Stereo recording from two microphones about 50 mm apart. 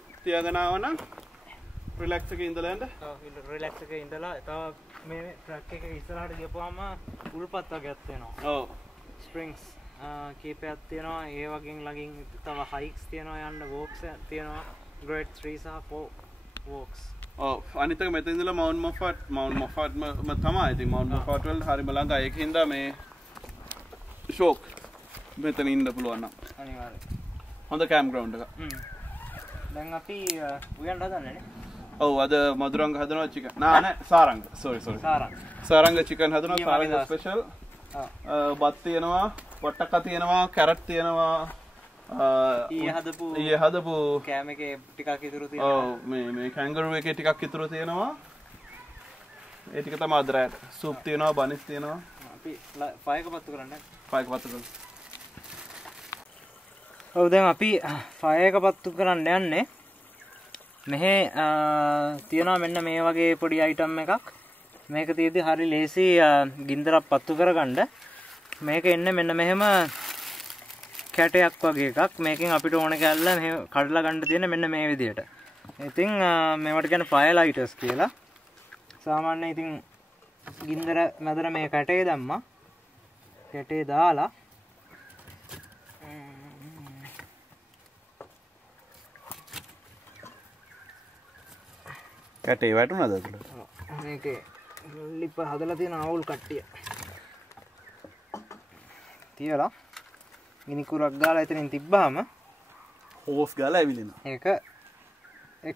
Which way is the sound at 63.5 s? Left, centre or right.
Left.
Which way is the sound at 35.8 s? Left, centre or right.
Right.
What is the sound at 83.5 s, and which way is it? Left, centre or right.
Speech, centre.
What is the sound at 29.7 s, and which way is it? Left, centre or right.
Speech, centre.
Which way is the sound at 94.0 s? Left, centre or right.
Centre.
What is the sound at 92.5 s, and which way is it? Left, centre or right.
Speech, right.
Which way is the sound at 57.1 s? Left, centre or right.
Centre.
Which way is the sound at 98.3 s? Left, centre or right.
Left.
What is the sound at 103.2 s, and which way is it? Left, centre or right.
Speech, right.